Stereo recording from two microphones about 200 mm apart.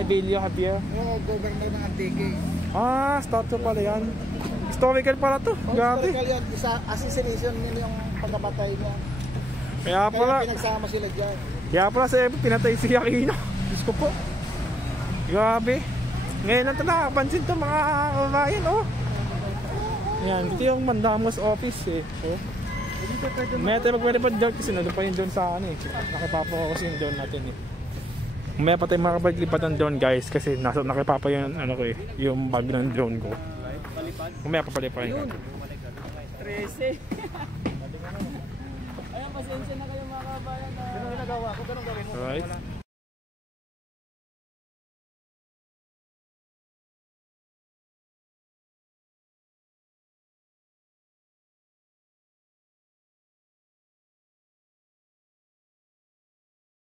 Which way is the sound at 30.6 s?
10° right (ahead or behind).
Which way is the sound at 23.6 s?
30° right (ahead or behind).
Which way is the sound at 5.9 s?
35° right (ahead or behind).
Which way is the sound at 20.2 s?
30° right (ahead or behind).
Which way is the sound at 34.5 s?
5° right (ahead or behind).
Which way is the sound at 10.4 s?
30° right (ahead or behind).